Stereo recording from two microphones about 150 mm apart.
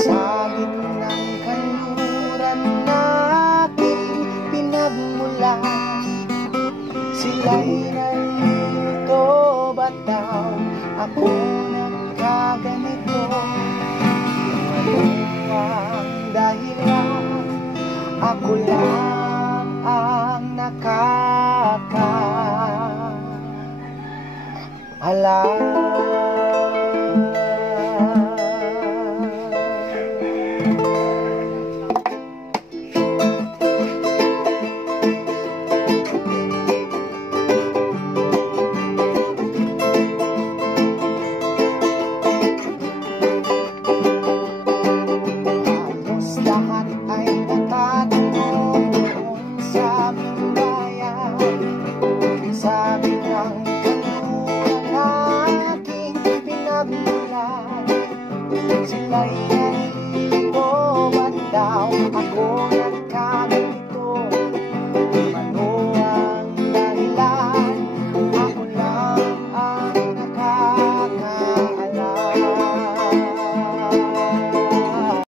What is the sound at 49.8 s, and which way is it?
Music, 20° right (ahead or behind).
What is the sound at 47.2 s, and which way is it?
Music, 20° right (ahead or behind).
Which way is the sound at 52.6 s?
20° right (ahead or behind).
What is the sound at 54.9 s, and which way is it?
Music, 20° right (ahead or behind).